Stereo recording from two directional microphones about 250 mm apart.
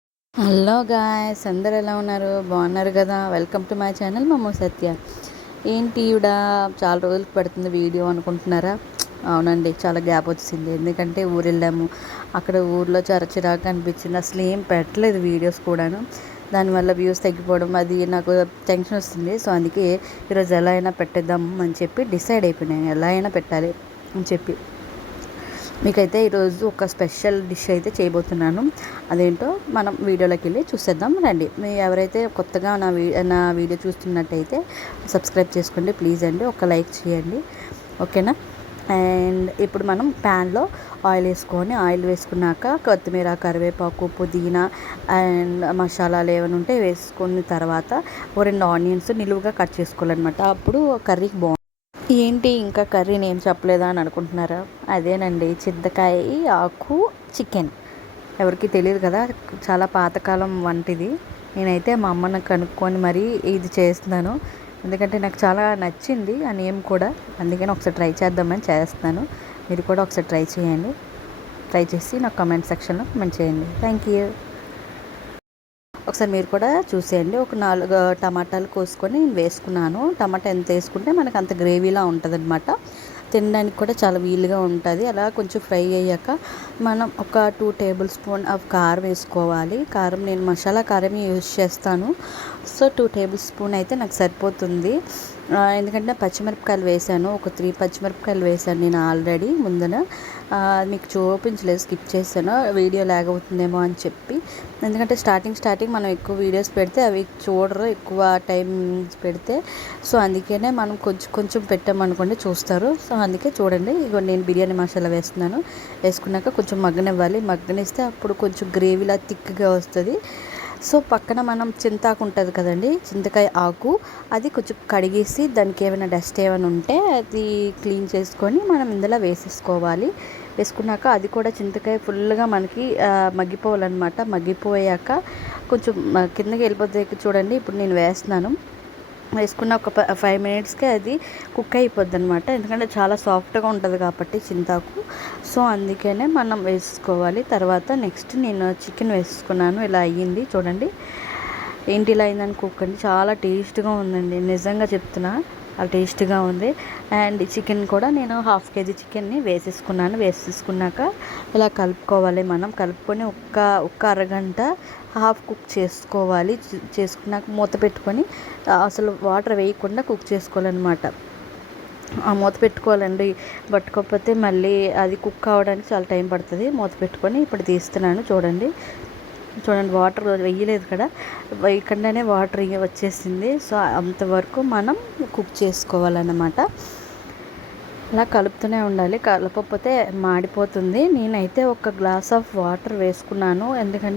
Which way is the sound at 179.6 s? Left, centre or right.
Centre.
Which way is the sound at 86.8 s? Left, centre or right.
Centre.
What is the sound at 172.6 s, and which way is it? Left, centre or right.
A woman's voice, centre.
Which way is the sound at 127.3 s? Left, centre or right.
Centre.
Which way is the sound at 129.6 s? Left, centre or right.
Centre.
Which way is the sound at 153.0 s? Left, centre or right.
Centre.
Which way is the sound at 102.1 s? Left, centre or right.
Centre.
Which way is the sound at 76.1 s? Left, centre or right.
Centre.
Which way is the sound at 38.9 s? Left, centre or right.
Centre.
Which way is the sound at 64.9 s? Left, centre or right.
Centre.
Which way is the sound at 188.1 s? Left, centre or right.
Centre.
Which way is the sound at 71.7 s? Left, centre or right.
Centre.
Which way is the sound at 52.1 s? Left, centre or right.
Left.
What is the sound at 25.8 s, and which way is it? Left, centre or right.
A woman's voice, centre.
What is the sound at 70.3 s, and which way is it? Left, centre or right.
Speech, centre.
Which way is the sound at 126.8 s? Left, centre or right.
Left.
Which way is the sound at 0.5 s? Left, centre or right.
Left.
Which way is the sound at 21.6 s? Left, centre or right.
Centre.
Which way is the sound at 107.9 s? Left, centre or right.
Centre.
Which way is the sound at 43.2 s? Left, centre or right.
Centre.